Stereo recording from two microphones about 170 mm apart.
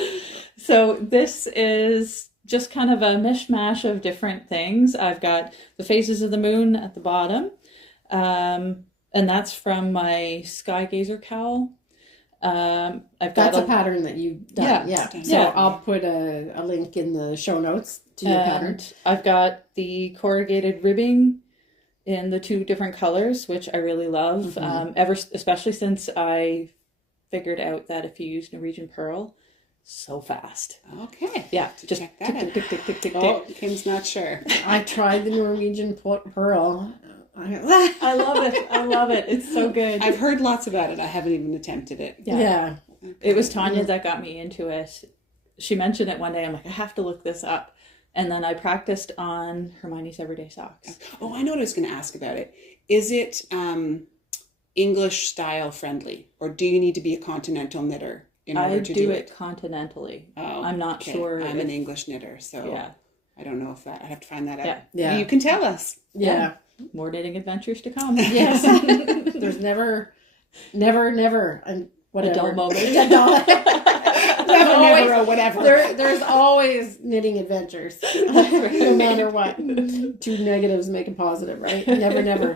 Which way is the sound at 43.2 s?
35° left (ahead or behind).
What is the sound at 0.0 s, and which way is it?
A woman's voice, 35° left (ahead or behind).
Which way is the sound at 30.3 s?
35° left (ahead or behind).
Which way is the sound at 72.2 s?
35° left (ahead or behind).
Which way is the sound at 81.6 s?
35° left (ahead or behind).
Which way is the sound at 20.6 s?
35° left (ahead or behind).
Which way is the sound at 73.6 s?
30° left (ahead or behind).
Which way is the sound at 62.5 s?
40° left (ahead or behind).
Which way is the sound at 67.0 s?
35° left (ahead or behind).